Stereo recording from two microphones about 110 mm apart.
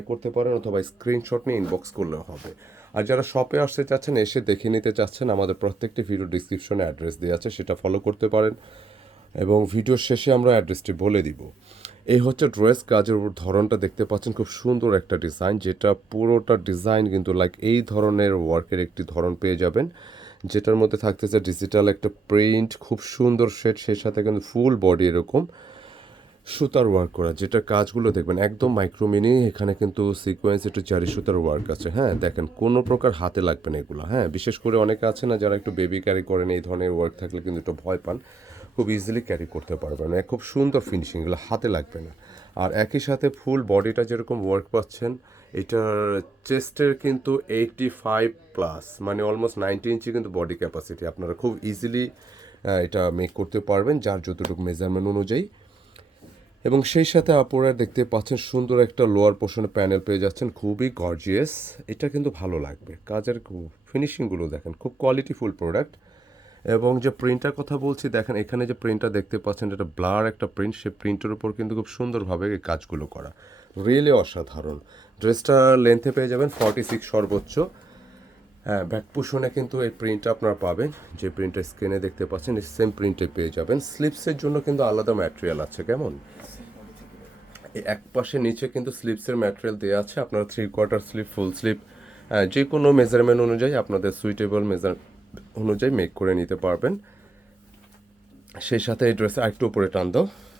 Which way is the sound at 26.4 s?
55° right (ahead or behind).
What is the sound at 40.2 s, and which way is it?
Speech, 20° right (ahead or behind).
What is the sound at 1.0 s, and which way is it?
Speech, 25° right (ahead or behind).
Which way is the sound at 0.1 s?
65° right (ahead or behind).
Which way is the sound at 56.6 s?
70° right (ahead or behind).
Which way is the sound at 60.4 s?
30° right (ahead or behind).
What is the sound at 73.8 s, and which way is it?
Speech, 50° right (ahead or behind).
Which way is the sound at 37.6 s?
25° right (ahead or behind).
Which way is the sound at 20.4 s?
35° right (ahead or behind).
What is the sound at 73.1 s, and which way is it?
Speech, 20° right (ahead or behind).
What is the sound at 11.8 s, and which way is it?
Speech, 60° right (ahead or behind).